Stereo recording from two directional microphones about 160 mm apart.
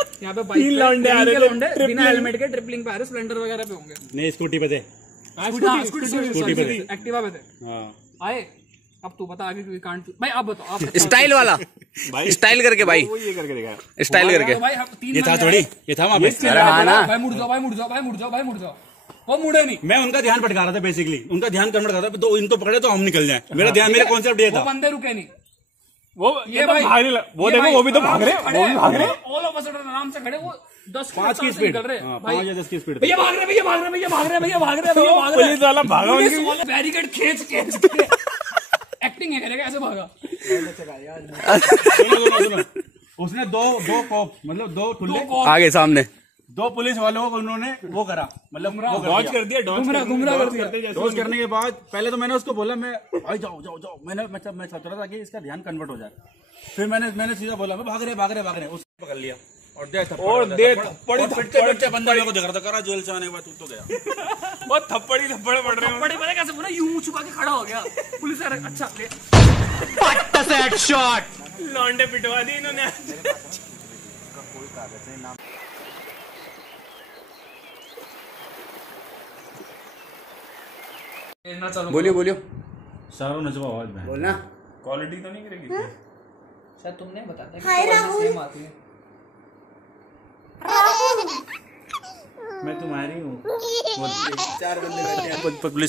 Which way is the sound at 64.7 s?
40° left (ahead or behind).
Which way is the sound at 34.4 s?
10° left (ahead or behind).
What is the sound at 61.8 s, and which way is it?
A man's voice, 90° left.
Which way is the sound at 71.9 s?
40° left (ahead or behind).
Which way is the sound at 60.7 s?
45° left (ahead or behind).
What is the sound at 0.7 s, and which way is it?
A man's voice, 30° right (ahead or behind).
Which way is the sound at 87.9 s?
45° left (ahead or behind).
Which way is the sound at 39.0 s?
75° left (ahead or behind).